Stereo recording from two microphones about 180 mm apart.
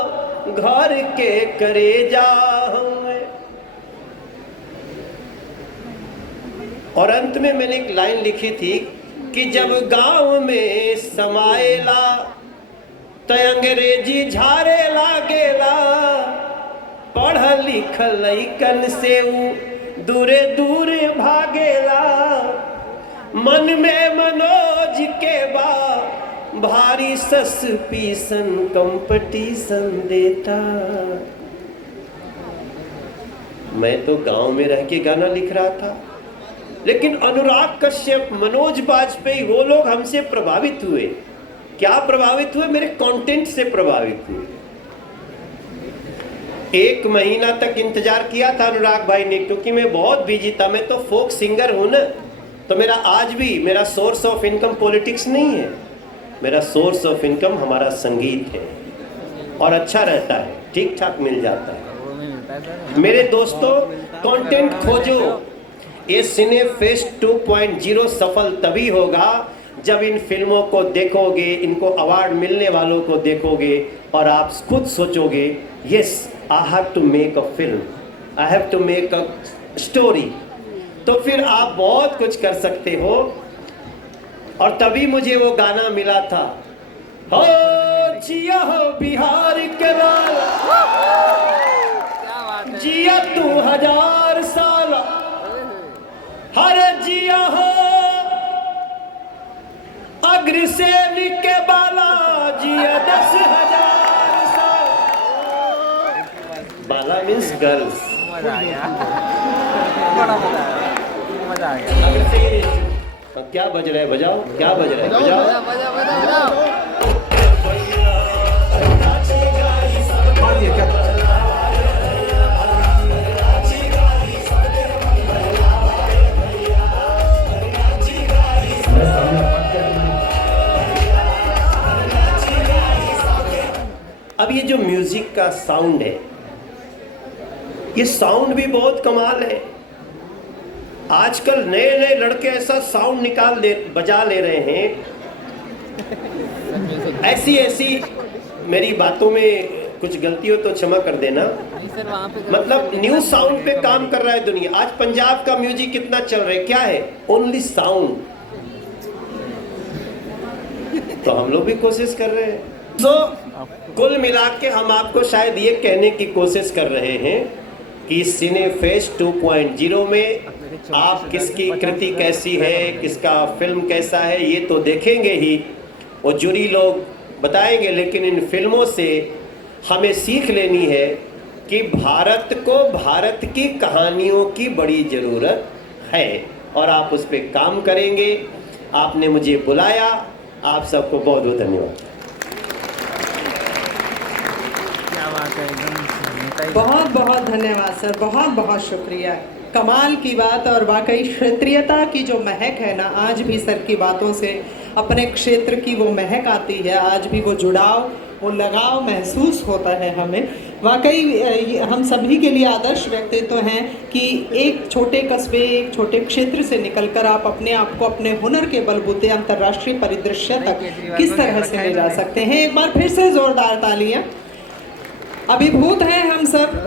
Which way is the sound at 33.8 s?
50° left (ahead or behind).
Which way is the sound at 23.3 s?
50° left (ahead or behind).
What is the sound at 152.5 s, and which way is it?
A man's voice, 50° left (ahead or behind).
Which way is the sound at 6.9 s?
50° left (ahead or behind).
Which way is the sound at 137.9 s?
50° left (ahead or behind).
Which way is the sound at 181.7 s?
50° left (ahead or behind).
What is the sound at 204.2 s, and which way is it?
A woman's voice, 50° left (ahead or behind).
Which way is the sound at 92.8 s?
50° left (ahead or behind).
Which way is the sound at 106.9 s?
55° left (ahead or behind).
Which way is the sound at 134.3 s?
50° left (ahead or behind).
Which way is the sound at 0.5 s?
50° left (ahead or behind).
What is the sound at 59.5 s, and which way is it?
A man's voice, 50° left (ahead or behind).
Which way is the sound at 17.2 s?
50° left (ahead or behind).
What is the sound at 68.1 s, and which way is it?
A man's voice, 50° left (ahead or behind).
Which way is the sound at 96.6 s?
50° left (ahead or behind).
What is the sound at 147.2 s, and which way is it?
A man's voice, 50° left (ahead or behind).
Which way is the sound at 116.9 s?
55° left (ahead or behind).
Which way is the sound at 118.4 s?
50° left (ahead or behind).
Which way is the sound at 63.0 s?
50° left (ahead or behind).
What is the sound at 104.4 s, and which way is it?
Crowd, 50° left (ahead or behind).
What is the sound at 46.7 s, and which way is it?
A man's voice, 50° left (ahead or behind).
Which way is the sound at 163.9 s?
55° left (ahead or behind).